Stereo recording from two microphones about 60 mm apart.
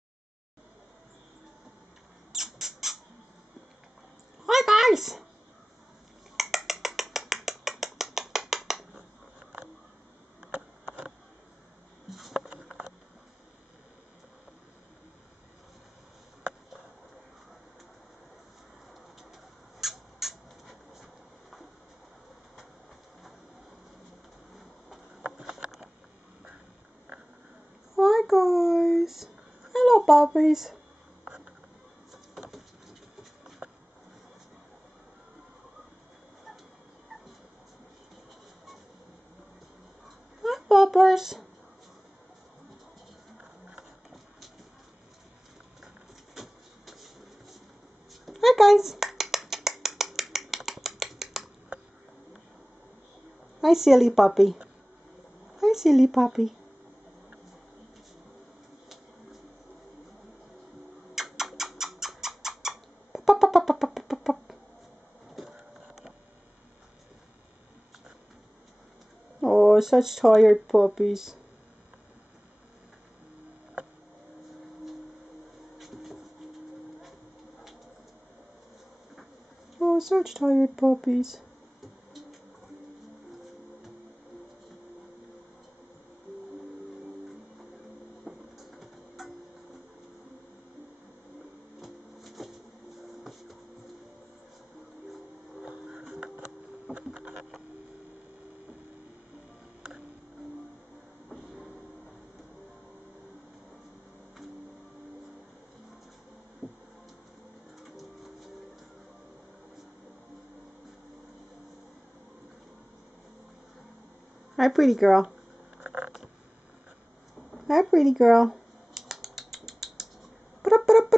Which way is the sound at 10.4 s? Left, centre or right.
Right.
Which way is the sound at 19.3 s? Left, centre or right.
Centre.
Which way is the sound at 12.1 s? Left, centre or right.
Centre.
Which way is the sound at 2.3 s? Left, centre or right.
Centre.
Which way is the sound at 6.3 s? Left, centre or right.
Centre.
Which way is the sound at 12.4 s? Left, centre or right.
Centre.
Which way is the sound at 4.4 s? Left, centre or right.
Centre.